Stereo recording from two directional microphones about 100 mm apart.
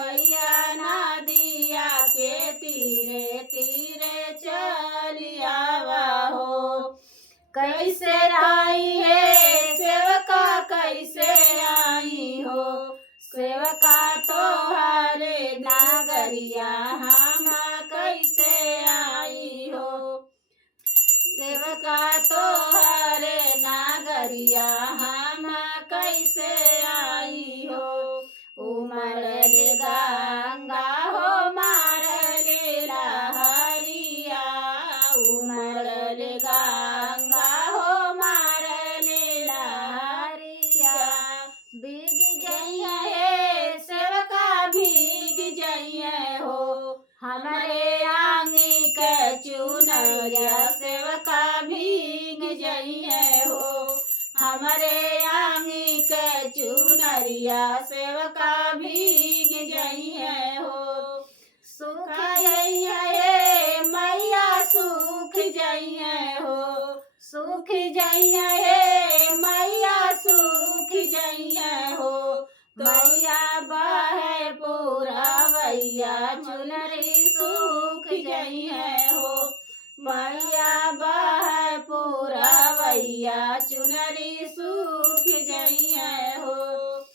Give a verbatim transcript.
मैया नदिया के तीरे तीरे चलियावा हो। कैसे आई है सेवका कैसे आई हो, सेवका तोहरे नागरिया हम कैसे आई हो, सेवका तोहरे नागरिया हम कैसे आई हो। उमड़ले गंगा हो मारले लहरिया, उमड़ले गंगा हो मारले लहरिया। भीग जइया हे सेवका भीग जइया हो, हमारे आंगी के चुनरिया सेवका भीग जइया हो, हमारे आंगी के चुनरिया सेवका भीग जइया हो। सुख जइया हे मैया सुख जइया हो, सुख जइया हे मैया सुख जइया हो। मैया बहे पुरवैया चुनरी सुख जइया हो, मैया बहे पुरवैया चुनरी सुख जइया हो।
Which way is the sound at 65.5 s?
40° right (ahead or behind).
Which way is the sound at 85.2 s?
40° right (ahead or behind).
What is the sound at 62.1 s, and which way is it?
Child singing, 40° right (ahead or behind).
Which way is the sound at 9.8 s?
40° right (ahead or behind).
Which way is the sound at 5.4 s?
40° right (ahead or behind).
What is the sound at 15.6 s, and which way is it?
Bicycle bell, centre (ahead or behind).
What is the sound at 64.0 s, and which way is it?
Music, 40° right (ahead or behind).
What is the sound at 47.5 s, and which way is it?
Child singing, 35° right (ahead or behind).